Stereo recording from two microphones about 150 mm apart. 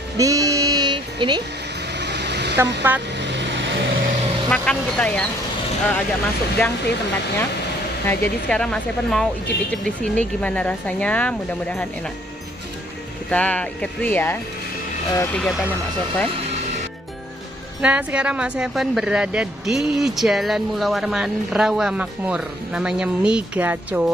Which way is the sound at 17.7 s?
10° right (ahead or behind).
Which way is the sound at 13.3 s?
10° left (ahead or behind).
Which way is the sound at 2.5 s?
15° right (ahead or behind).